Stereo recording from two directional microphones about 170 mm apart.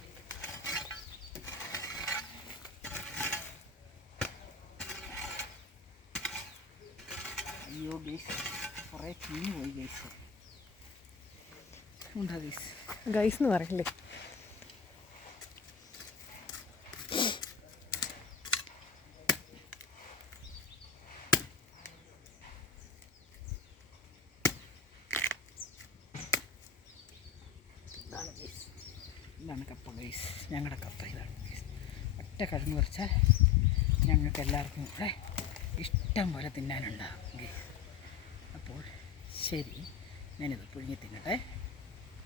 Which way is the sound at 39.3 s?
30° left (ahead or behind).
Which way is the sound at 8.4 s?
Centre (ahead or behind).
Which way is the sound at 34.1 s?
20° left (ahead or behind).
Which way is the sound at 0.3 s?
15° left (ahead or behind).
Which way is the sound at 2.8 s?
5° left (ahead or behind).